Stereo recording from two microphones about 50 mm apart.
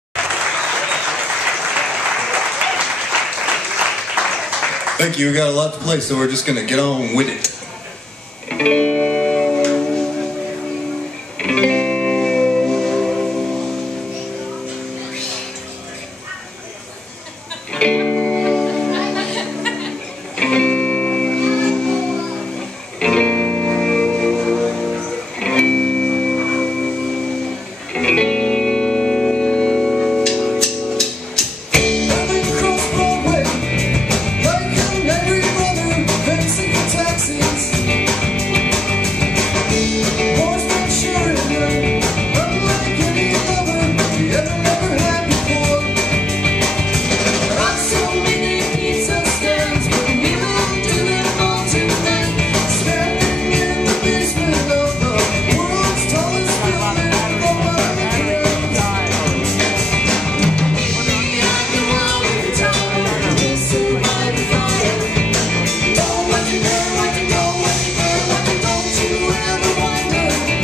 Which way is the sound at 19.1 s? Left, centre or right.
Centre.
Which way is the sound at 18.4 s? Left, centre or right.
Centre.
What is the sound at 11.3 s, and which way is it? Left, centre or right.
Music, centre.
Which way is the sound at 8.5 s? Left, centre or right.
Centre.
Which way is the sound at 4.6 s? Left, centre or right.
Centre.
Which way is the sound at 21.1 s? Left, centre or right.
Centre.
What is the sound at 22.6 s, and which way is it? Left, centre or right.
Music, centre.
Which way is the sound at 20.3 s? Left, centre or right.
Centre.